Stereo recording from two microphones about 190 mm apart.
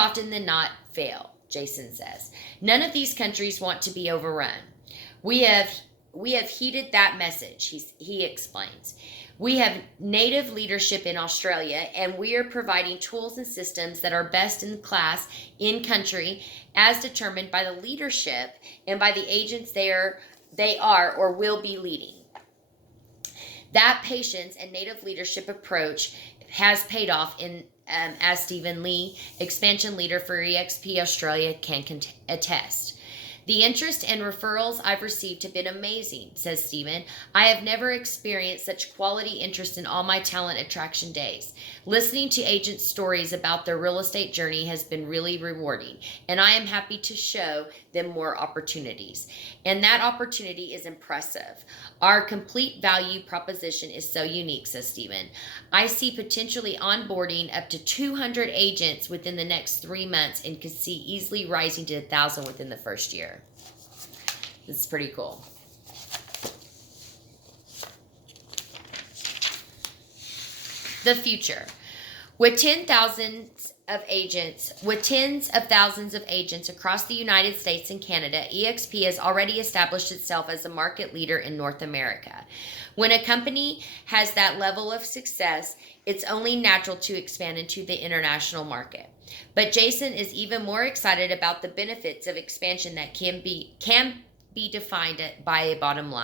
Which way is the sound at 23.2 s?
10° right (ahead or behind).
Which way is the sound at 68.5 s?
30° left (ahead or behind).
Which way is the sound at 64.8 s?
10° right (ahead or behind).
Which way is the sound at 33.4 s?
10° right (ahead or behind).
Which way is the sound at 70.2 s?
65° left (ahead or behind).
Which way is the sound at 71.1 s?
10° right (ahead or behind).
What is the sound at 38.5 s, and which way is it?
Speech, 10° right (ahead or behind).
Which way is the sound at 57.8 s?
10° right (ahead or behind).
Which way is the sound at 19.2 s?
10° right (ahead or behind).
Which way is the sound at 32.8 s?
10° right (ahead or behind).